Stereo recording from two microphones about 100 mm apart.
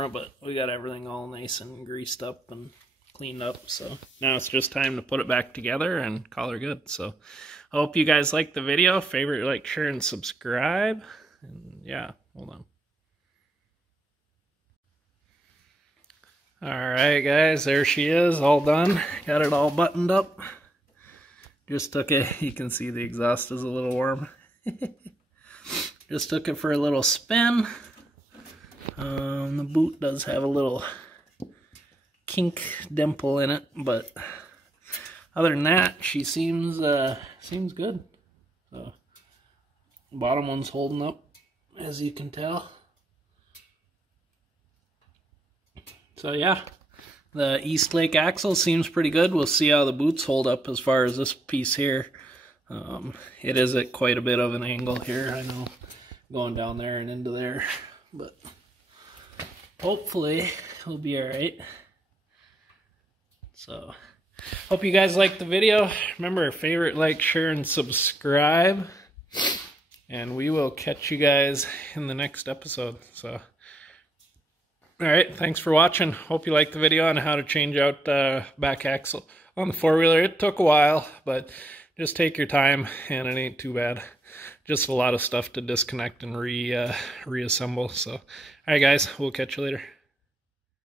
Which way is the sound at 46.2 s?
25° right (ahead or behind).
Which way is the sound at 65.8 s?
15° left (ahead or behind).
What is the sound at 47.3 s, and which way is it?
Speech, 5° right (ahead or behind).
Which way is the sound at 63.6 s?
Centre (ahead or behind).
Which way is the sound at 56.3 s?
45° right (ahead or behind).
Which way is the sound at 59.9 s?
35° right (ahead or behind).